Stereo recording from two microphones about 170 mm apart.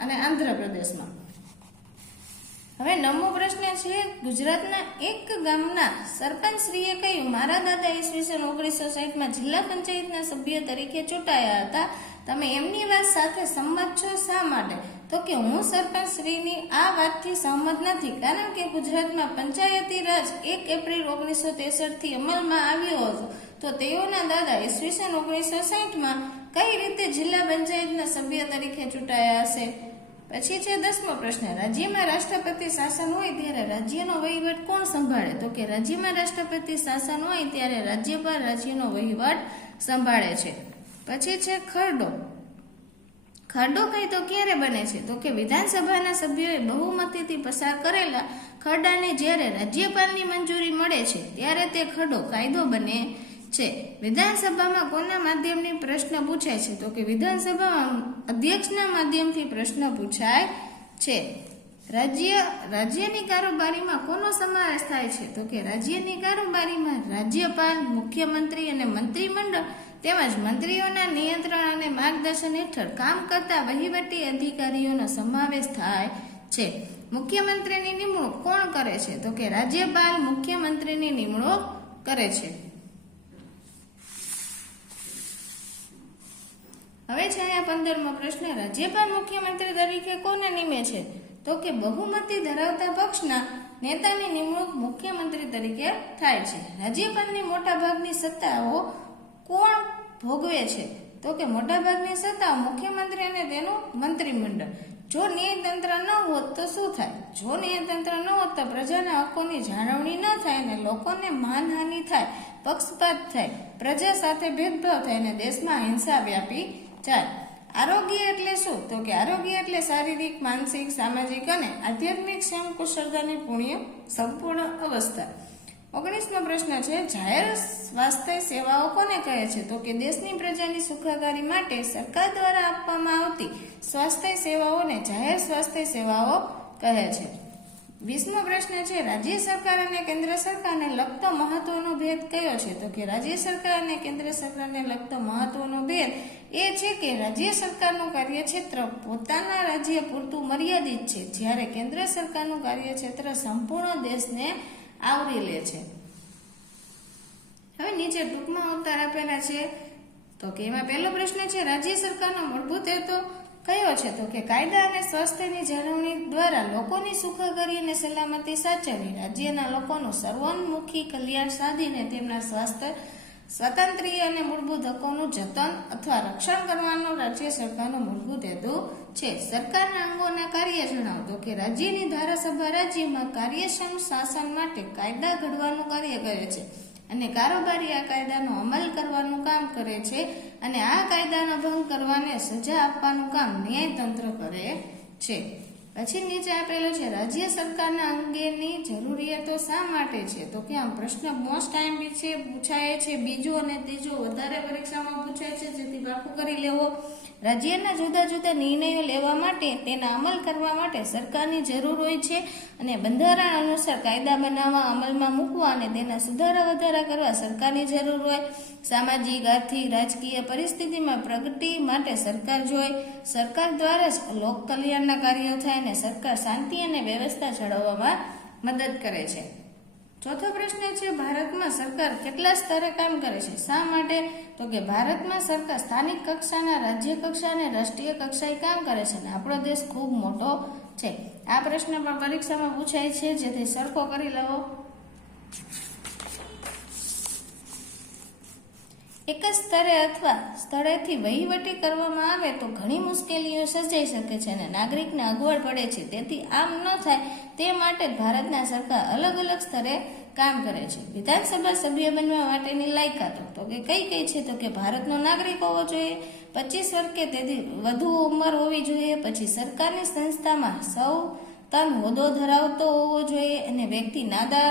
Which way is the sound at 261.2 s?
45° left (ahead or behind).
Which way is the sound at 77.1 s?
60° left (ahead or behind).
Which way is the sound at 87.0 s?
45° left (ahead or behind).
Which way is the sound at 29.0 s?
50° left (ahead or behind).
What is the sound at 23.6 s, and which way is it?
A woman's voice, 50° left (ahead or behind).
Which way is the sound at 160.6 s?
50° left (ahead or behind).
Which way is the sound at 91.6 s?
50° left (ahead or behind).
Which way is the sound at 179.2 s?
55° left (ahead or behind).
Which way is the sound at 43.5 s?
60° left (ahead or behind).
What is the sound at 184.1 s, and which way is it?
A woman's voice, 55° left (ahead or behind).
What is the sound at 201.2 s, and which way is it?
A woman's voice, 50° left (ahead or behind).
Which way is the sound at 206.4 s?
50° left (ahead or behind).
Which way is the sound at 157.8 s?
50° left (ahead or behind).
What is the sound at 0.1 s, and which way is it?
A woman's voice, 50° left (ahead or behind).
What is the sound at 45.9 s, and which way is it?
A woman's voice, 55° left (ahead or behind).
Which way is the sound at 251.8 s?
45° left (ahead or behind).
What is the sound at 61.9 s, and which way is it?
A woman's voice, 55° left (ahead or behind).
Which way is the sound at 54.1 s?
55° left (ahead or behind).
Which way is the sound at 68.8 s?
55° left (ahead or behind).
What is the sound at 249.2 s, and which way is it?
A woman's voice, 45° left (ahead or behind).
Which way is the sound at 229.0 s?
50° left (ahead or behind).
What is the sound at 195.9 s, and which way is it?
A woman's voice, 50° left (ahead or behind).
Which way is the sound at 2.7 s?
45° left (ahead or behind).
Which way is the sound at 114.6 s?
50° left (ahead or behind).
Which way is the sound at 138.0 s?
50° left (ahead or behind).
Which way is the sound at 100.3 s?
50° left (ahead or behind).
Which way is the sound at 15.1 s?
50° left (ahead or behind).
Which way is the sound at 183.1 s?
55° left (ahead or behind).